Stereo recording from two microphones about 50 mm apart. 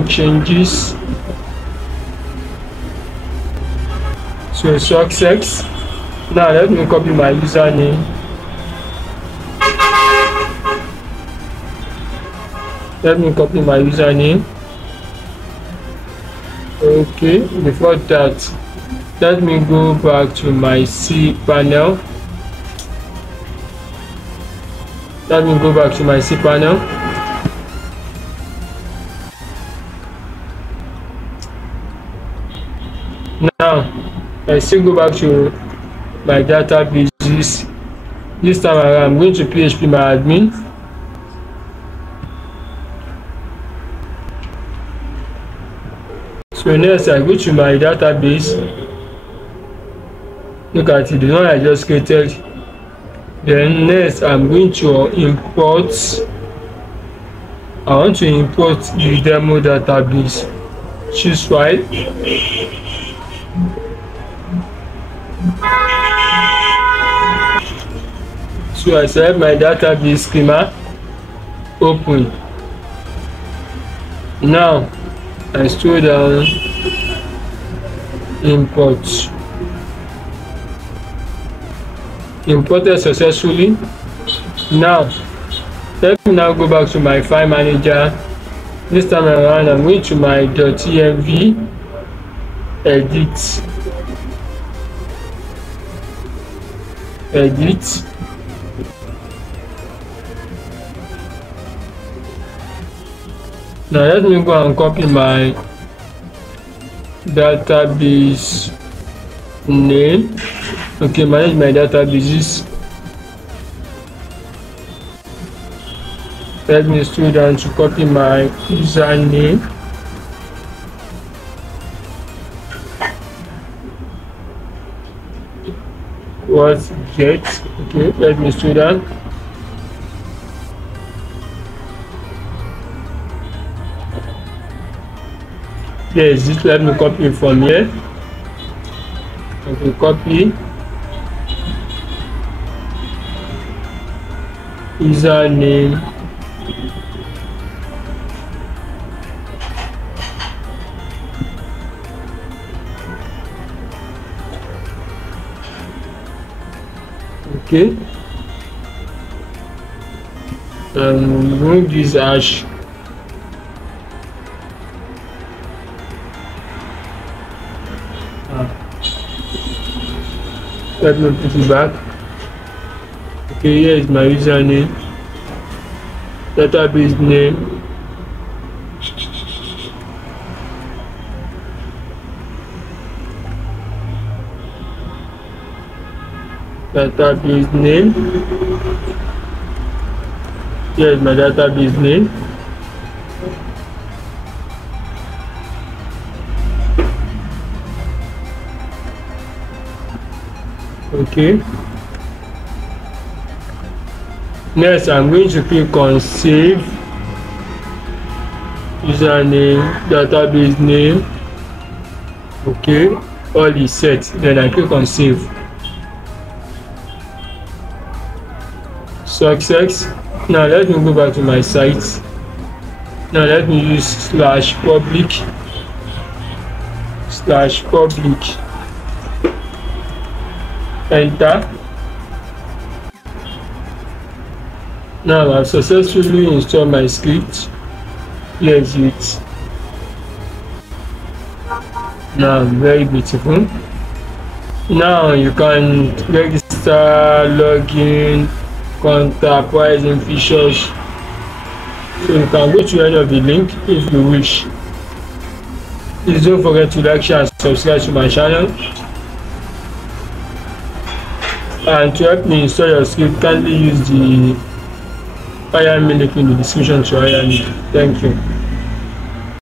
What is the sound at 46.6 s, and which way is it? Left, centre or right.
A man's voice, centre.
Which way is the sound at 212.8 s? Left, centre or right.
Centre.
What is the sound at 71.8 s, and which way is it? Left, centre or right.
Speech, centre.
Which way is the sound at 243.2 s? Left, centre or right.
Centre.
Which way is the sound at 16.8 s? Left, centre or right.
Centre.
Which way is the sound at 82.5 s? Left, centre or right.
Centre.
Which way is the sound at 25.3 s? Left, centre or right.
Centre.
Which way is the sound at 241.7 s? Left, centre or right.
Centre.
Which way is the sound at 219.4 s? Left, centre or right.
Centre.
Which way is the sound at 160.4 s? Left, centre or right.
Centre.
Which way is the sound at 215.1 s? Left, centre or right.
Centre.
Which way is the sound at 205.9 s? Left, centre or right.
Centre.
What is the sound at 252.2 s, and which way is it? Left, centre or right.
Speech, centre.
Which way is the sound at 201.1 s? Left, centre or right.
Centre.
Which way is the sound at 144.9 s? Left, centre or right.
Centre.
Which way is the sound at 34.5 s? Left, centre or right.
Centre.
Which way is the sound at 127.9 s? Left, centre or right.
Centre.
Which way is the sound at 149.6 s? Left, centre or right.
Centre.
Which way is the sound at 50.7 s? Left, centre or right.
Centre.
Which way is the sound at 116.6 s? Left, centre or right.
Centre.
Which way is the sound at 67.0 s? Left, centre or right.
Centre.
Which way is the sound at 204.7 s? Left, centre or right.
Centre.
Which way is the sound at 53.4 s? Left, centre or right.
Centre.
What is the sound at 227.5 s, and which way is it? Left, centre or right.
Speech, centre.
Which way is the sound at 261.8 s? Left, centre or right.
Centre.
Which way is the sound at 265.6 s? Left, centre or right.
Centre.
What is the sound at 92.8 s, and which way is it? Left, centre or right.
Speech, centre.